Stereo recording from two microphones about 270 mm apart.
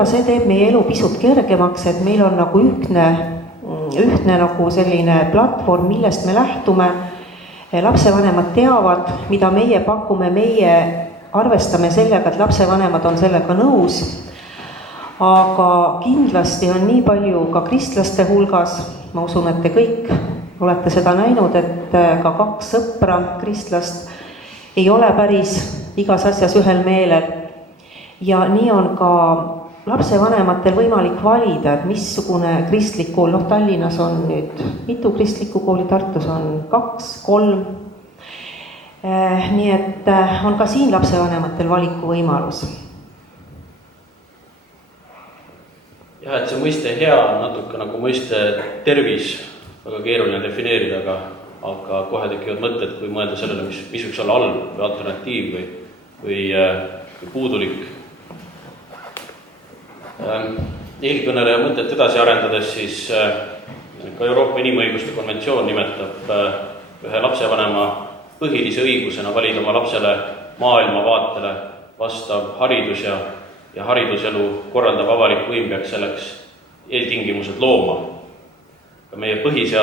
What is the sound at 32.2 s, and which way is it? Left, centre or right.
Speech, left.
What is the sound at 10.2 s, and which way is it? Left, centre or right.
Speech, centre.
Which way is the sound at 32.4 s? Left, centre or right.
Centre.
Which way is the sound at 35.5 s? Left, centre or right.
Centre.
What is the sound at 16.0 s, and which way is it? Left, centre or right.
Speech, centre.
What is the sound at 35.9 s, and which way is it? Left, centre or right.
Speech, centre.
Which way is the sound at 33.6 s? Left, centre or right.
Left.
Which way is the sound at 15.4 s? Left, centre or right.
Left.